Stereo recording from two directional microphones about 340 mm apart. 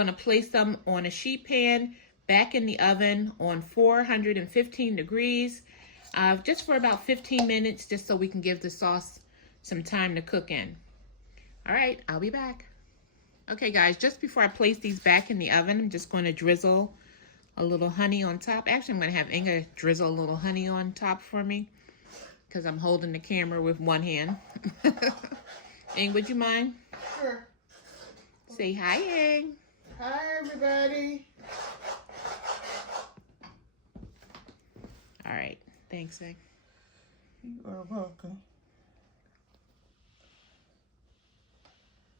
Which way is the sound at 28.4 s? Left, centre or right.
Left.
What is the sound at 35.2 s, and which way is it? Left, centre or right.
Speech, left.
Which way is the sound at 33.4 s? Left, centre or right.
Right.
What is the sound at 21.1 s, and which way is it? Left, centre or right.
Speech, left.